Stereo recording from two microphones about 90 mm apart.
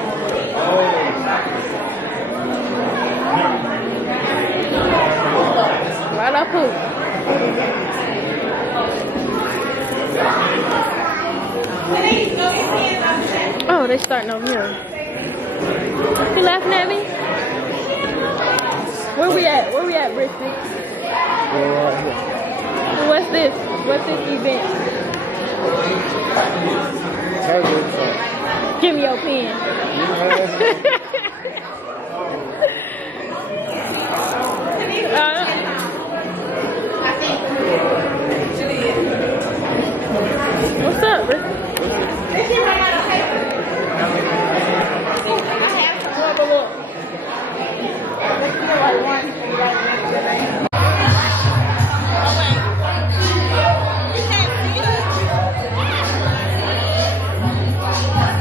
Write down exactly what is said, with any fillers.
Right up, poop. Oh, they starting over here. You laughing at me? Where we at? Where we at, Brixton? What's this? What's this event? Give me your pen. uh, What's up, Brixton?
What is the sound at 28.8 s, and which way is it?
Speech, 20° right (ahead or behind).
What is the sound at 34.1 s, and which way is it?
Chatter, 20° left (ahead or behind).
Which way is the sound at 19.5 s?
25° right (ahead or behind).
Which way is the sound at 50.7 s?
20° right (ahead or behind).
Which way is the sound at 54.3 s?
15° left (ahead or behind).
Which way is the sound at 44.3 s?
20° left (ahead or behind).